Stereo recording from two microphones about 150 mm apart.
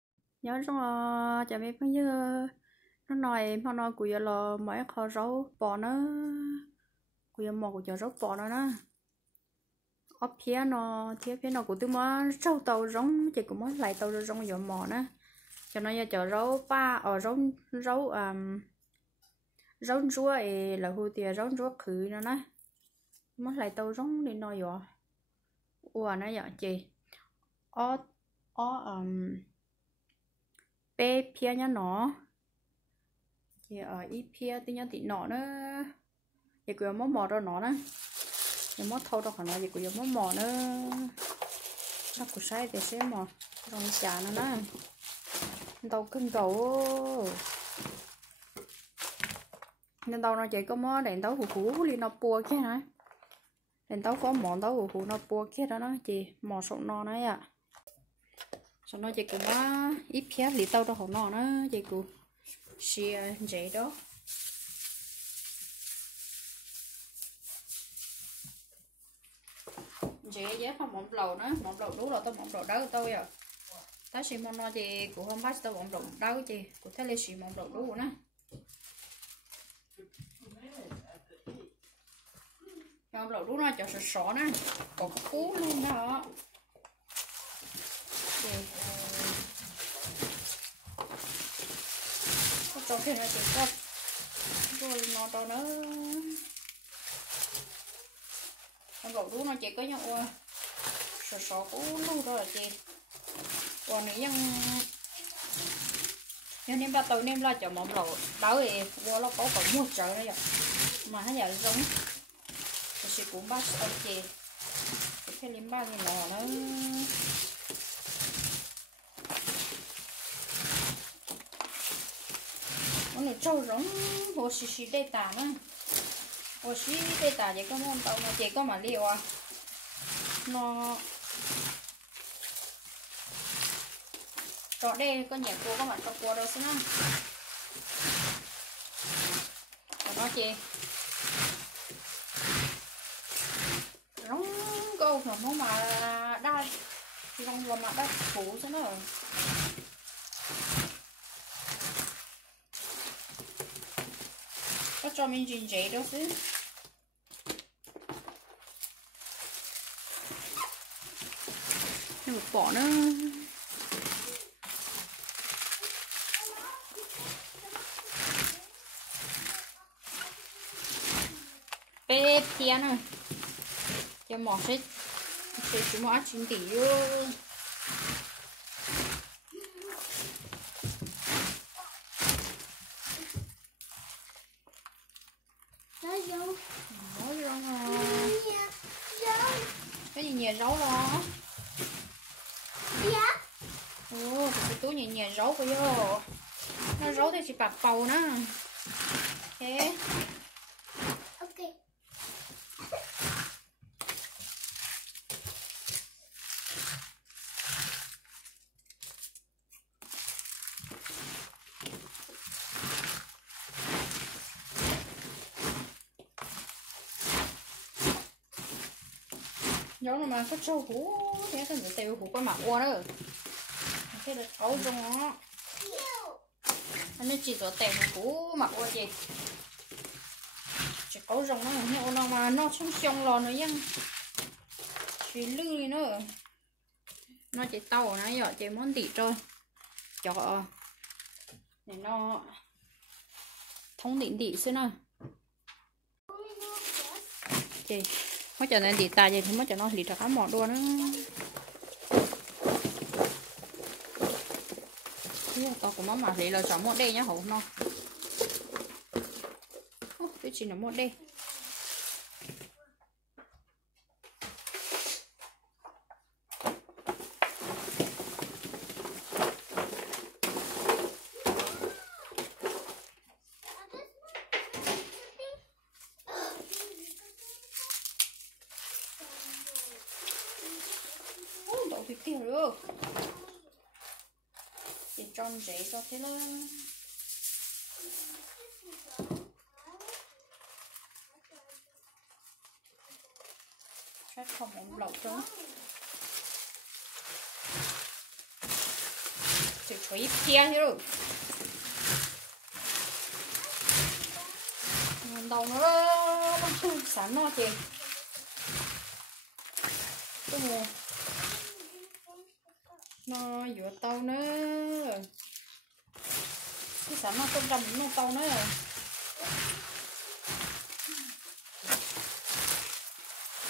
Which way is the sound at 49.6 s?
20° right (ahead or behind).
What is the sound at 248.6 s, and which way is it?
Speech, 60° right (ahead or behind).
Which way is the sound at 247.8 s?
50° right (ahead or behind).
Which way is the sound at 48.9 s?
Centre (ahead or behind).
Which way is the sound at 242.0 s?
50° right (ahead or behind).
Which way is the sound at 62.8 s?
70° right (ahead or behind).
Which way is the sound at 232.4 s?
50° right (ahead or behind).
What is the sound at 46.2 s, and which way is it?
Speech, 10° right (ahead or behind).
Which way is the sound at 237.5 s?
90° right.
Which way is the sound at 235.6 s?
60° right (ahead or behind).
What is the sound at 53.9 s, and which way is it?
Speech, 20° right (ahead or behind).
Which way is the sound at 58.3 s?
55° right (ahead or behind).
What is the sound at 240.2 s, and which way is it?
Speech, 50° right (ahead or behind).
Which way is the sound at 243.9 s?
40° right (ahead or behind).